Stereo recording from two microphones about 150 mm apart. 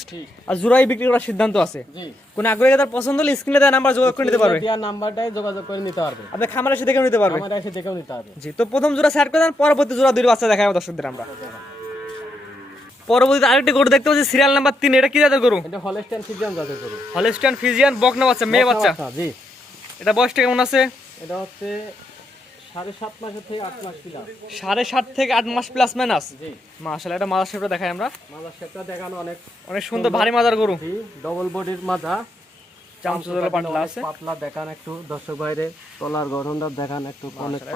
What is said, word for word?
ঠিক আর জোড়াই বিক্রি করার সিদ্ধান্ত আছে জি কোন আগ্রহী তার পছন্দ হলে স্ক্রিনে দেওয়া নাম্বার যোগাযোগ করে নিতে পারবে দেওয়া নাম্বারটাই যোগাযোগ করে নিতে পারবে আপনি খামারে এসে দেখে নিতে পারবে খামারে এসে দেখে নিতে পারবে জি তো প্রথম জোড়া সেট করে দেন পরবর্তী জোড়া দুই বাচ্চা দেখাবো দর্শকদের আমরা পরবর্তীতে আরেকটা গরু দেখতে পাচ্ছি সিরিয়াল নাম্বার তিন এটা কি জাতের গরু এটা হলস্টাইন ফ্রিজিয়ান জাতের গরু হলস্টাইন ফ্রিজিয়ান বকনা বাচ্চা মেয়ে বাচ্চা জি এটা বয়সটা কেমন আছে এটা হচ্ছে সাড়ে সাত মাস থেকে আট মাস প্লাস সাড়ে সাত থেকে আট মাস প্লাস মাইনাস জি মাশাআল্লাহ এটা মাজার শেপটা দেখাই আমরা মাজার শেপটা দেখানো অনেক অনেক সুন্দর ভারী মাজার গরু জি ডাবল বডির মাজা চামচুদলা পাতলা আছে পাতলা দেখান একটু দর্শক ভাইরে তলার গঠনটা দেখান একটু অনেক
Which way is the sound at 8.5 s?
5° left (ahead or behind).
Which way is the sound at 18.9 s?
Centre (ahead or behind).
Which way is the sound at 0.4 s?
10° left (ahead or behind).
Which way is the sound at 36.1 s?
15° left (ahead or behind).